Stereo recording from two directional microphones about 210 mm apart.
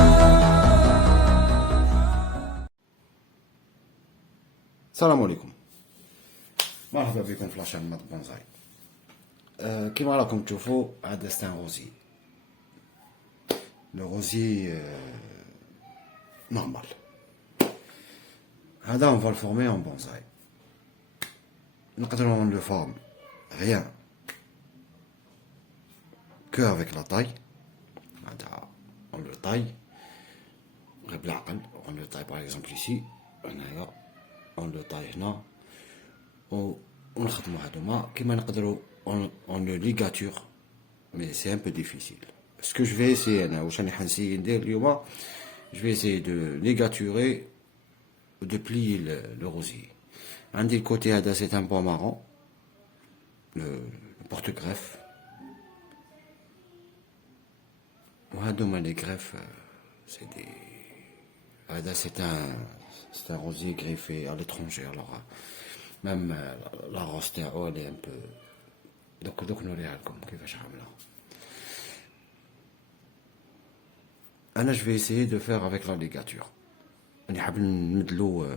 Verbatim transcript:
السلام عليكم، مرحبا بكم في لاشين مات بونزاي. أه كما راكم تشوفوا هذا ستان غوزي لو غوزي أه نورمال. هذا اون فا الفورمي اون بونزاي، نقدروا لو فورم rien que avec la taille. هذا on le taille غير بالعقل. on le taille par exemple ici هنايا on le taille هنا و ونخدمو هادوما كيما نقدروا on on le ligature mais c'est un peu difficile. ce que je vais essayer انا واش راني حنسيي ندير اليوم، je vais essayer de ligaturer ou de plier le, le rosier. عندي الكوتي هذا c'est un bois marron, le, le porte-greffe، وهادوما لي greffes c'est des هذا c'est un c'est un rosier greffé à l'étranger. alors même la roche تاعو elle est un peu دوك دوك نوريها لكم كيفاش عامله. انا je vais essayer de faire avec la ligature. راني حاب نمدلو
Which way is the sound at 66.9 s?
40° left (ahead or behind).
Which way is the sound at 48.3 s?
50° left (ahead or behind).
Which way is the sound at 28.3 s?
55° left (ahead or behind).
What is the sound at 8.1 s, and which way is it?
Speech, 55° left (ahead or behind).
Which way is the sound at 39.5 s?
45° left (ahead or behind).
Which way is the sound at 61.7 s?
45° left (ahead or behind).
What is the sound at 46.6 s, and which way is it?
Speech, 50° left (ahead or behind).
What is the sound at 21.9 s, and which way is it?
Speech, 55° left (ahead or behind).